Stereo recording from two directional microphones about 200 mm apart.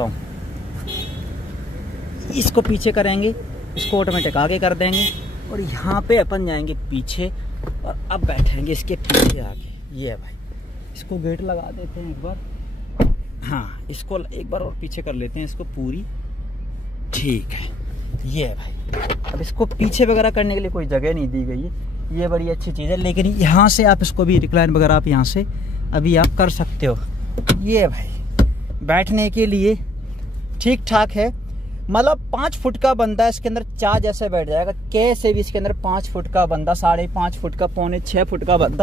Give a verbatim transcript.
इसको पीछे करेंगे, इसको ऑटोमेटिक आगे कर देंगे और यहाँ पे अपन जाएंगे पीछे और अब बैठेंगे इसके पीछे आगे। ये है भाई, इसको गेट लगा देते हैं एक बार। हाँ, इसको एक बार और पीछे कर लेते हैं इसको पूरी। ठीक है, ये है भाई। अब इसको पीछे वगैरह करने के लिए कोई जगह नहीं दी गई है, ये बड़ी अच्छी चीज़ है। लेकिन यहाँ से आप इसको भी रिक्लाइन वगैरह आप यहाँ से अभी आप कर सकते हो। ये है भाई, बैठने के लिए ठीक ठाक है। मतलब पाँच फुट का बंदा इसके अंदर चार जैसे बैठ जाएगा। कैसे भी इसके अंदर पाँच फुट का बंदा, साढ़े पाँच फुट का, पौने छः फुट का बंदा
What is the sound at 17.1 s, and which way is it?
Speech, 40° left (ahead or behind).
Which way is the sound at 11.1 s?
55° left (ahead or behind).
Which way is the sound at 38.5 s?
20° right (ahead or behind).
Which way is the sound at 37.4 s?
20° right (ahead or behind).